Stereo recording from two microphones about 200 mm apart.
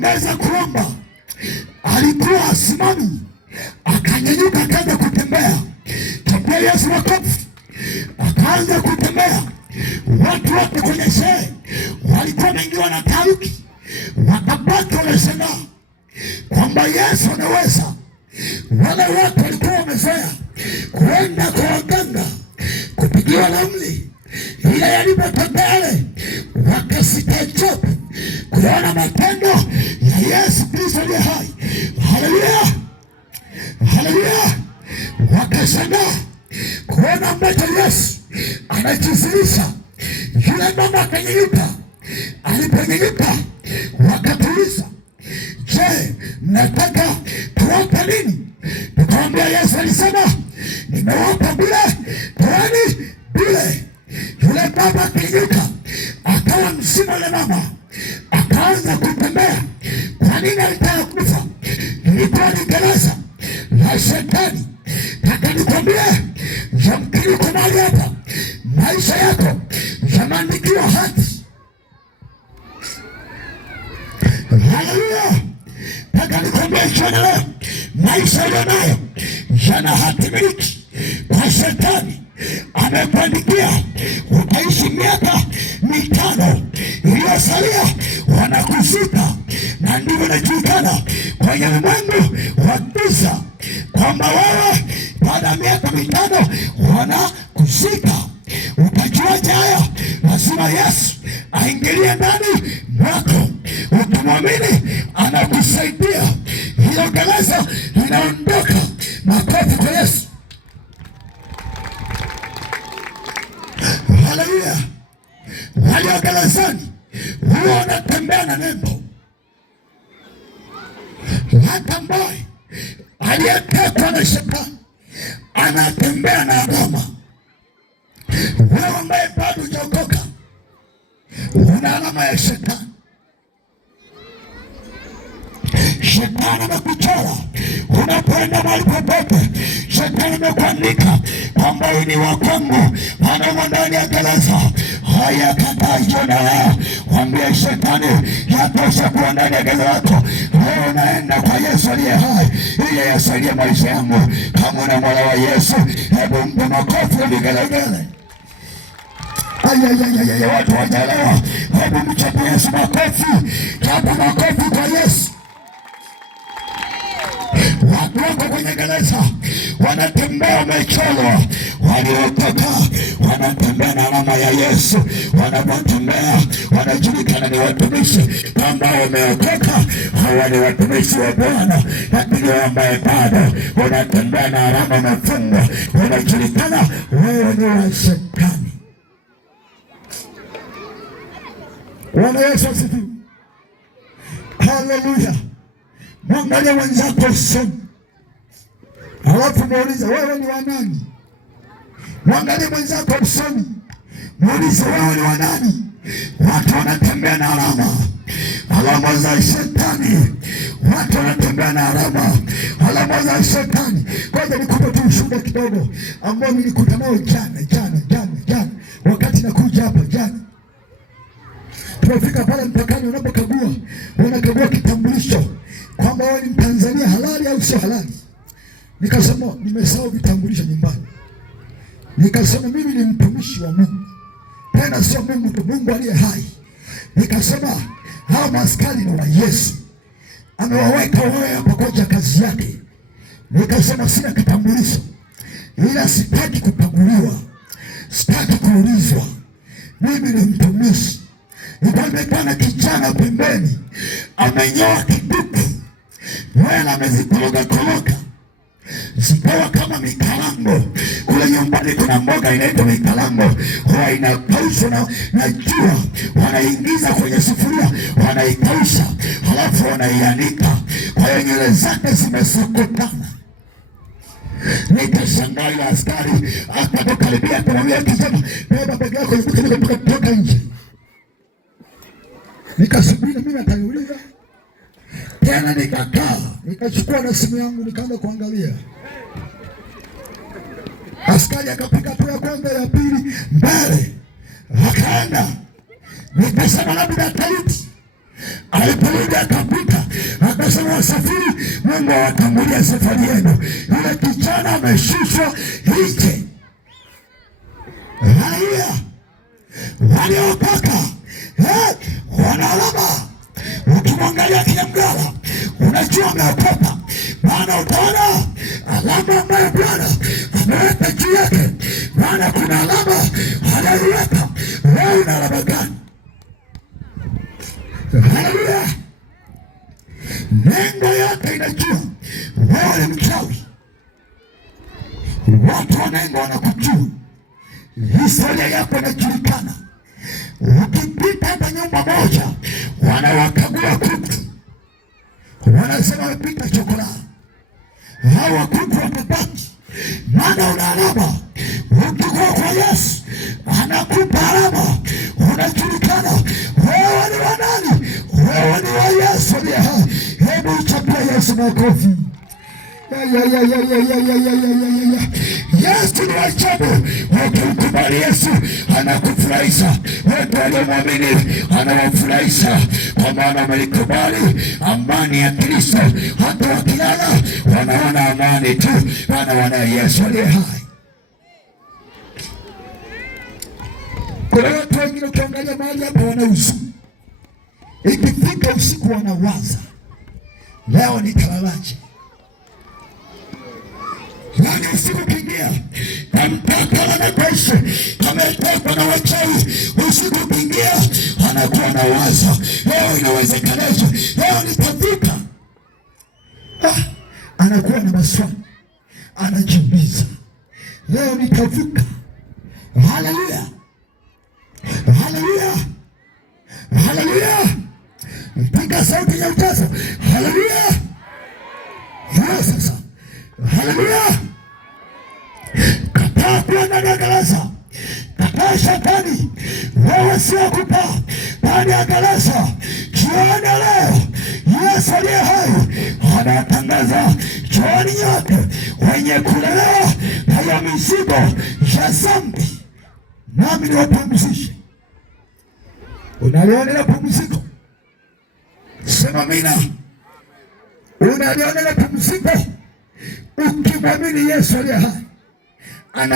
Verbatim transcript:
naweza kuomba. Alikuwa asimami, akanyanyuka akaanza kutembea. Tapia Yesu makofi. Akaanza kutembea. Watu wote kwenye sherehe walikuwa wameingiwa na taharuki, wakabaki wamesema kwamba Yesu anaweza. Wale watu walikuwa wamezoea kwenda kwa waganga kupigiwa ramli, ila yalipotokea yale wakasitaajabu kuona matendo ya Yesu Kristo aliye hai. Haleluya, haleluya. Wakashangaa kuona ambacho Yesu anajizilisha. Yule mama akanyanyuka. Aliponyanyuka wakatuliza, je, nataka tuwapa nini? Tukamwambia Yesu alisema nimewapa bure, toeni bure. Yule baba akanyanyuka akawa mzima. Yule mama akaanza kutembea. Kwa nini alitaka kufa? Ilikuwa ni gereza la shetani. Taka nikwambie, yamkini uko mahali hapa, maisha yako yameandikiwa hati. Haleluya. Taka nikwambie jioni leo, maisha ulionayo yana hati miliki kwa shetani. Amekuandikia utaishi miaka mitano, iliyosalia wanakusita. Na ndivyo inajulikana kwenye ulimwengu wa giza kwamba wewe baada ya miaka mitano wanakusika. Utajuaje haya? Lazima Yesu aingilie ndani mwako. Ukimwamini anakusaidia, hilo gereza linaondoka. Makofi kwa Yesu. Haleluya. Walio gerezani huwa wanatembea na nembo. Hata ambaye aliyetekwa na shetani anatembea na alama. Wewe ambaye bado hujaokoka una alama ya shetani. Shetani anakuchora unapoenda mahali popote. Shetani amekuandika kwamba wewe ni wa kwangu, maana ndani ya gereza. Haya, kataa jioni leo. Mwambie shetani, yatosha kuwa ndani ya gereza lako. Leo naenda kwa Yesu aliye hai ili yasaidie maisha yangu. Kama una moyo wa Yesu, hebu mpe makofi ya vigelegele. Ayayayaya, watu wajaelewa. Hebu mchape Yesu makofi. Chapa makofi kwa Yesu. Watu wako kwenye gereza wanatembea wamechorwa. Waliotoka wanatembea na alama ya Yesu. Wanapotembea wanajulikana ni watumishi. Kama wameokoka, hawa ni watumishi wa Bwana. Lakini ambaye bado wanatembea na alama mafungwa, wanajulikana wewe ni wa shetani. Bwana Yesu asifiwe. Haleluya. Mwangalie wenzako usoni, alafu muulize wewe ni wa nani? Mwangalie mwenzako usoni, muulize wewe ni wa nani? Watu wanatembea na alama, alama za shetani. Watu wanatembea na alama, alama za shetani. Kwanza nikupe tu ushuhuda kidogo ambao nilikuta nao jana jana jana jana wakati nakuja hapa jana. Tunafika pale mpakani, unapokagua wanakagua kitambulisho kwamba wewe ni Mtanzania halali au sio halali. Nikasema nimesahau vitambulisho nyumbani. Nikasema mimi ni mtumishi wa Mungu, tena sio Mungu tu, Mungu aliye hai. Nikasema hawa maaskari ni wa Yesu, amewaweka wewe hapa kwa ajili ya kazi yake. Nikasema sina kitambulisho, ila sitaki kupaguliwa, sitaki kuulizwa, mimi ni mtumishi. Nikamekana kijana pembeni amenyoa kiduku, wala amezikoroga koroga zikawa kama mikalango. Kule nyumbani kuna mboga inaitwa mikalango, huwa inakaushwa na, na jua, wanaingiza kwenye sufuria, wanaikausha, halafu wanaianika. Kwa hiyo nywele zake zimesokotana. Nikashangaa ile askari akakaribia kumwambia kijana, beba begi yako kutoka kutoka nje. Nikasubiri mimi ataniuliza. Tena nikakaa, nikachukua na simu yangu nikaanza kuangalia. Askari akapiga hatua ya kwanza, ya pili, mbele akaenda. Nikasema labda atarudi. Aliporudi akapita, akasema wasafiri, Mungu awatangulia safari yenu. Yule kijana ameshushwa nje. Haya, waliokoka eh, wanalama. Ukimwangalia Kinyamgala unajua ameokoka, maana utaona alama ambayo Bwana ameweka juu yake. Maana kuna alama anaiweka. Wewe una alama gani? Haleluya! Nengo yote inajua wewe ni mchawi. Watu wa Nengo wanakujua, historia yako inajulikana. Ukipita hapa nyumba moja, wanawakagua kuku, wanasema wapita chokola. Hawa kuku watabaki, maana una alama. Ukikuwa kwa Yesu anakupa alama, unajulikana. Wewe ni wa nani? Wewe ni wa Yesu aliye hai. Hebu chapia Yesu makofi. Ya ya ya ya ya ya ya ya ya. Yesu ni ajabu. Ukimkubali Yesu anakufurahisha. Watu waliomwamini anawafurahisha, kwa maana wameikubali amani ya Kristo. Hata wakilala wanaona amani tu, maana wana Yesu aliye hai. Kuna watu wengine ukiangalia mahali hapa wana huzuni. Ikifika usiku wanawaza, leo nitalalaje? Yaani usiku kingia, kamtaka na kuishi, kametokwa na wachawi. Usiku kingia, anakuwa na waza, leo inawezekanaje? Leo nitafika. Ah, anakuwa na maswali, anajiuliza, leo nitavuka. Haleluya! Haleluya! Haleluya! Mpaka sauti ya utazo. Haleluya! Haleluya sasa. Haleluya! Kataa kuwa ndani ya gereza. Kataa shetani. Wewe sio kupaa ndani ya gereza. Jioni leo Yesu aliye hai anatangaza, jioni yote wenye kulewa na ya mizigo ya dhambi, nami niwapumzishe. Unalionela pumziko? Sema amina. Unalionela pumziko? Ukimwamini Yesu aliye hai.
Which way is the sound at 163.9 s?
45° right (ahead or behind).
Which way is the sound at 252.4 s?
45° right (ahead or behind).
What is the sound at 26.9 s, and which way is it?
Beatboxing, 50° right (ahead or behind).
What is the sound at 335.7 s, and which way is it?
Dog, 30° right (ahead or behind).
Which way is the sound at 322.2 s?
50° right (ahead or behind).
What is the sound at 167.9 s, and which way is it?
Speech, 45° right (ahead or behind).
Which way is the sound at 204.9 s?
40° right (ahead or behind).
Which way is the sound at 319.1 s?
45° right (ahead or behind).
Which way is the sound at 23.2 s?
50° right (ahead or behind).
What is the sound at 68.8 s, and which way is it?
Beatboxing, 45° right (ahead or behind).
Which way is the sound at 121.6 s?
45° right (ahead or behind).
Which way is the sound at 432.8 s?
35° right (ahead or behind).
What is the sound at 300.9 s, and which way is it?
Music, 50° right (ahead or behind).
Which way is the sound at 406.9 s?
40° right (ahead or behind).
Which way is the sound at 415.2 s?
35° right (ahead or behind).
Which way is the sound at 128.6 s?
65° left (ahead or behind).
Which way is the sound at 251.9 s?
45° right (ahead or behind).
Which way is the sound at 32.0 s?
35° right (ahead or behind).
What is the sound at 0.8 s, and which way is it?
Cat, 40° right (ahead or behind).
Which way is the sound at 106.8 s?
40° right (ahead or behind).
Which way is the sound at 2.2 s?
40° right (ahead or behind).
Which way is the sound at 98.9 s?
35° right (ahead or behind).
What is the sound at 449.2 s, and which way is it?
A man's voice, 45° right (ahead or behind).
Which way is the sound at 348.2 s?
40° right (ahead or behind).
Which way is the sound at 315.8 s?
35° right (ahead or behind).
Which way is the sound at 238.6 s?
45° right (ahead or behind).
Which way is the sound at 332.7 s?
40° right (ahead or behind).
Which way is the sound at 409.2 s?
40° right (ahead or behind).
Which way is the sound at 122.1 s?
40° right (ahead or behind).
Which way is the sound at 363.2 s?
40° right (ahead or behind).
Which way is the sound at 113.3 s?
40° right (ahead or behind).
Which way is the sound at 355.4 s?
35° right (ahead or behind).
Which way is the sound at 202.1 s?
40° right (ahead or behind).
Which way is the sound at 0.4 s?
40° right (ahead or behind).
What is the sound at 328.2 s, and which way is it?
Throat clearing, 50° right (ahead or behind).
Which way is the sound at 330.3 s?
50° right (ahead or behind).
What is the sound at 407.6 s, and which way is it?
Beatboxing, 40° right (ahead or behind).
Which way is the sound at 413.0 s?
25° right (ahead or behind).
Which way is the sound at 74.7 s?
40° right (ahead or behind).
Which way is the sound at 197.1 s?
35° right (ahead or behind).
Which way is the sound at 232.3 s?
65° left (ahead or behind).